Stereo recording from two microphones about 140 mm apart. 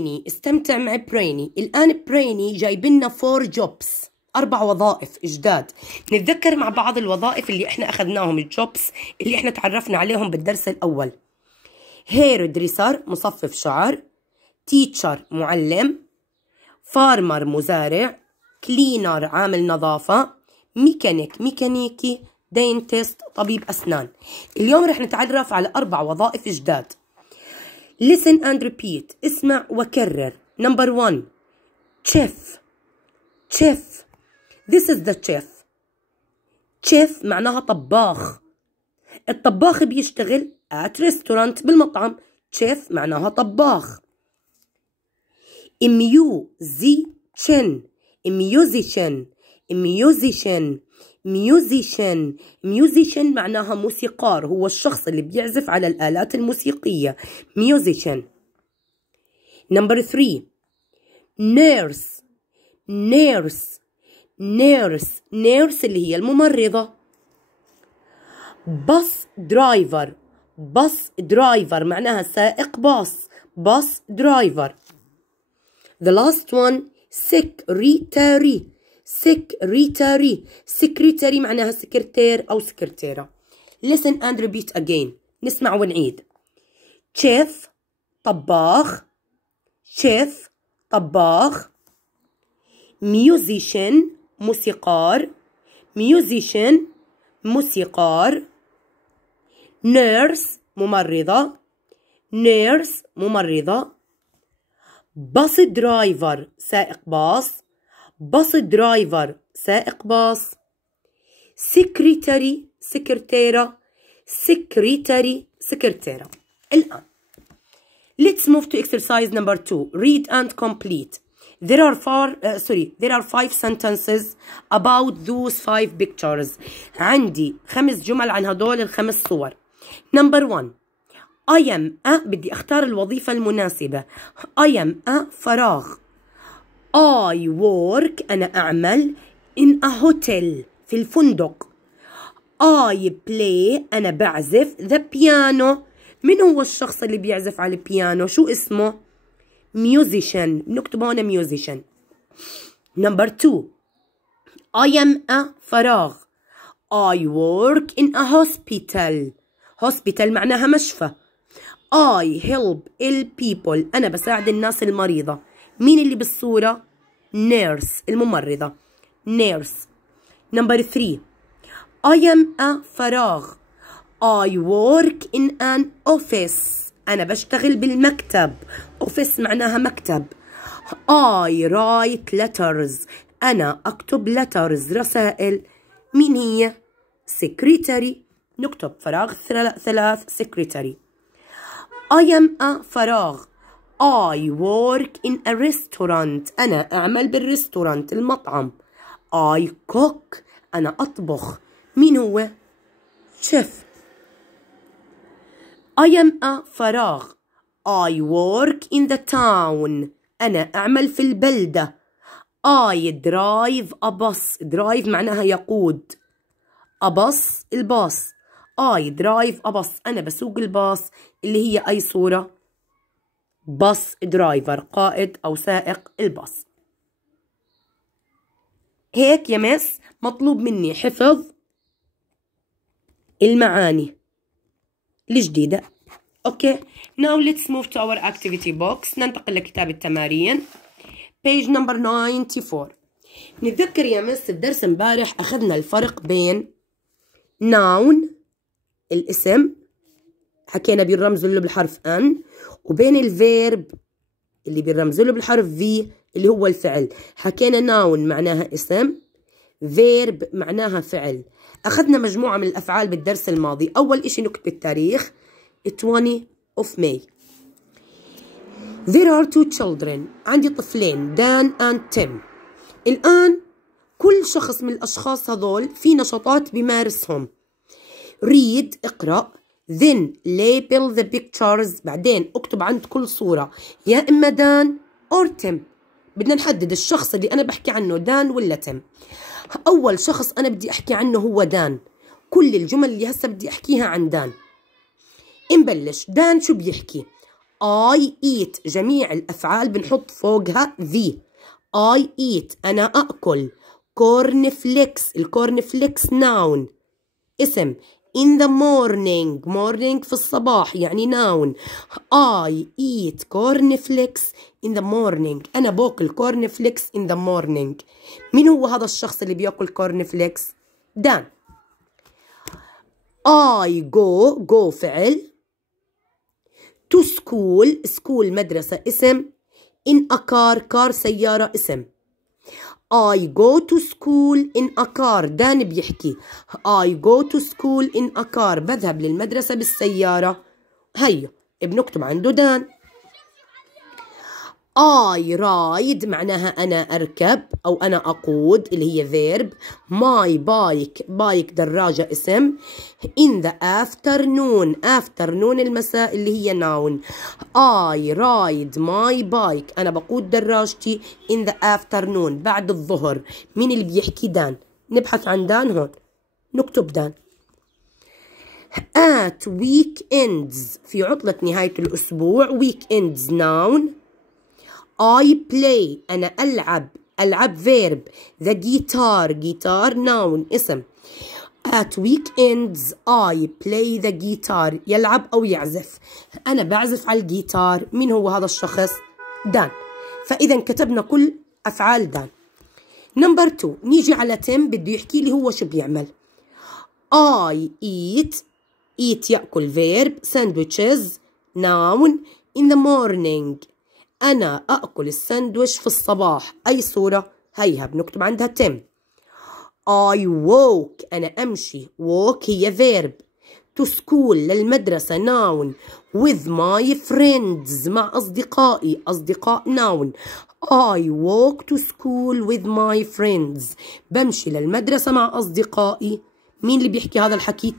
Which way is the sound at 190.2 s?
15° left (ahead or behind).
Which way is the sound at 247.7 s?
25° left (ahead or behind).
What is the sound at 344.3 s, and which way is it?
Speech, 25° left (ahead or behind).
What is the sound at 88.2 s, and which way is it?
A woman's voice, 20° left (ahead or behind).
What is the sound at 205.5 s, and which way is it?
Speech, 10° left (ahead or behind).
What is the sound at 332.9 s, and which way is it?
A woman's voice, 25° left (ahead or behind).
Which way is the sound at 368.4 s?
20° left (ahead or behind).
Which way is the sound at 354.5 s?
15° left (ahead or behind).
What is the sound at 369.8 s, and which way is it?
Speech, 20° left (ahead or behind).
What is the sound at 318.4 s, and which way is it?
A woman's voice, 20° left (ahead or behind).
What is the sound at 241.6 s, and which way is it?
Speech, 25° left (ahead or behind).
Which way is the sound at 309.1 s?
35° left (ahead or behind).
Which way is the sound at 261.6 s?
25° left (ahead or behind).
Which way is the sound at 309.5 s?
20° left (ahead or behind).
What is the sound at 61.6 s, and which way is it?
Speech, 20° left (ahead or behind).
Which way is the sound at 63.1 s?
20° left (ahead or behind).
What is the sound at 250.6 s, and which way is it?
Speech, 25° left (ahead or behind).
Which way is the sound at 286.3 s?
30° left (ahead or behind).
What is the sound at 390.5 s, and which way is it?
A woman's voice, 25° left (ahead or behind).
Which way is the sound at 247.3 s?
10° left (ahead or behind).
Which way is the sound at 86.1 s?
15° left (ahead or behind).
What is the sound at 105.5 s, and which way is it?
A woman's voice, 15° left (ahead or behind).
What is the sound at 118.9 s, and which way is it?
A woman's voice, 15° left (ahead or behind).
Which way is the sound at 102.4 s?
15° left (ahead or behind).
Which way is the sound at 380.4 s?
25° left (ahead or behind).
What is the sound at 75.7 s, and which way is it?
A woman's voice, 20° left (ahead or behind).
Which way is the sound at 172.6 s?
15° left (ahead or behind).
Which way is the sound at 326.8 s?
20° left (ahead or behind).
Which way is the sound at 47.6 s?
15° left (ahead or behind).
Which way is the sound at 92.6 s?
15° left (ahead or behind).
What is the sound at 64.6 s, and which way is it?
Speech, 20° left (ahead or behind).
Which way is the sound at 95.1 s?
15° left (ahead or behind).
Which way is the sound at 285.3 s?
20° left (ahead or behind).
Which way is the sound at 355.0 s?
25° left (ahead or behind).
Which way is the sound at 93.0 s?
10° left (ahead or behind).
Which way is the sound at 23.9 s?
25° left (ahead or behind).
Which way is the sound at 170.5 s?
15° left (ahead or behind).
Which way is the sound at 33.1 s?
15° left (ahead or behind).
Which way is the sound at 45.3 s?
25° left (ahead or behind).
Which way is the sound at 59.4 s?
20° left (ahead or behind).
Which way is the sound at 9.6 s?
25° left (ahead or behind).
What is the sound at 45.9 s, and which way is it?
A woman's voice, 15° left (ahead or behind).